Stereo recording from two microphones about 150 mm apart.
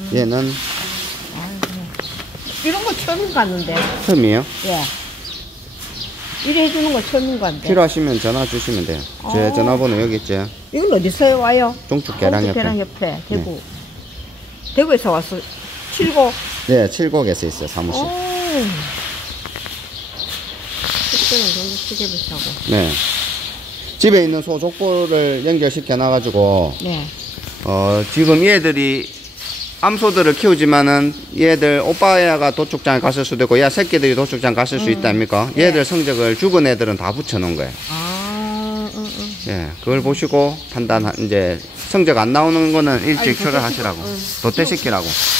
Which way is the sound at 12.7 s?
20° left (ahead or behind).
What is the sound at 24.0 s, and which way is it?
Speech, 25° right (ahead or behind).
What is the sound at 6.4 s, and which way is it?
Speech, 35° left (ahead or behind).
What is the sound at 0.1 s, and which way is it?
Speech, 25° right (ahead or behind).